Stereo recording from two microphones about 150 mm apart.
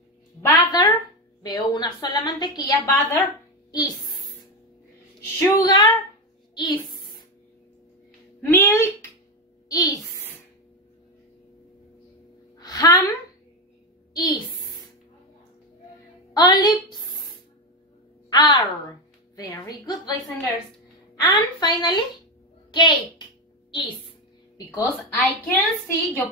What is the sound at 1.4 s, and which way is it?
A woman's voice, 25° left (ahead or behind).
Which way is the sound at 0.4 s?
25° left (ahead or behind).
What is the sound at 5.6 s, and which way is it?
A woman's voice, 30° left (ahead or behind).